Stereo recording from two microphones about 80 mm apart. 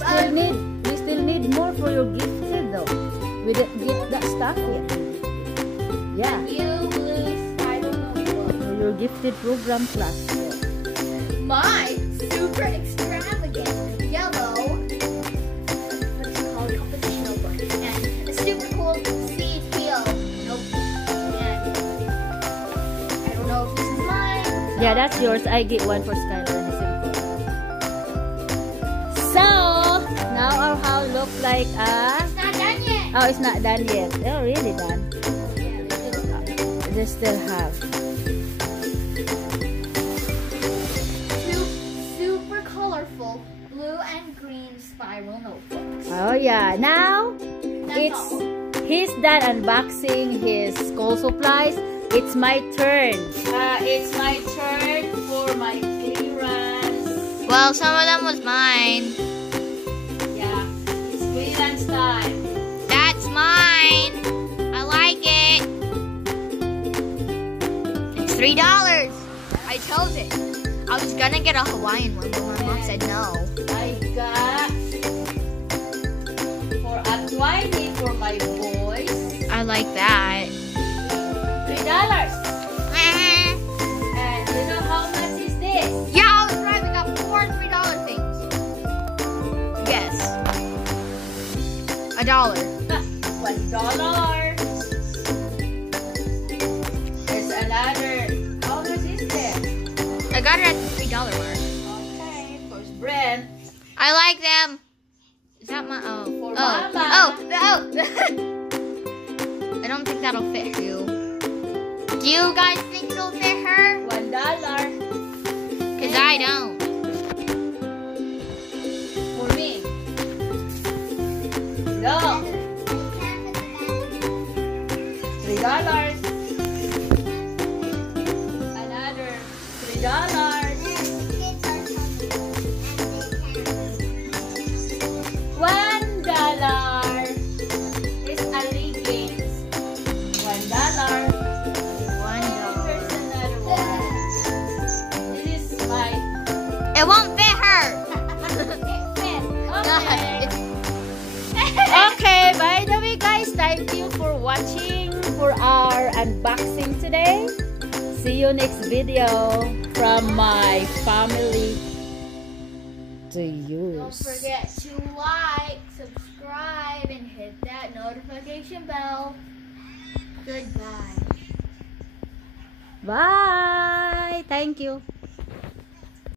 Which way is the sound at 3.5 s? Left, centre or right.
Right.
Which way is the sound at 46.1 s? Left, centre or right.
Right.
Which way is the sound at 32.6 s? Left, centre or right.
Right.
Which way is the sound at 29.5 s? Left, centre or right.
Right.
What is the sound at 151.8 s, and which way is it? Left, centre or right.
Music, centre.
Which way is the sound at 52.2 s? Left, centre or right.
Right.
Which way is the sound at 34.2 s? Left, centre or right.
Right.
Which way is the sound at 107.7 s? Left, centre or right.
Left.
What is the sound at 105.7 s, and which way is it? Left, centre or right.
Music, centre.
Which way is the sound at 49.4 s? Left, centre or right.
Right.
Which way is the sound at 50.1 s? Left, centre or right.
Right.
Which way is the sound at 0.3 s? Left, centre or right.
Right.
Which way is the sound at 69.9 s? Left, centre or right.
Left.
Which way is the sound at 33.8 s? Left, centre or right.
Centre.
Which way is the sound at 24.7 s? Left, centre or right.
Right.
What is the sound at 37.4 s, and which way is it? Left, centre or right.
Music, right.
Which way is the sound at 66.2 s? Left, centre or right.
Centre.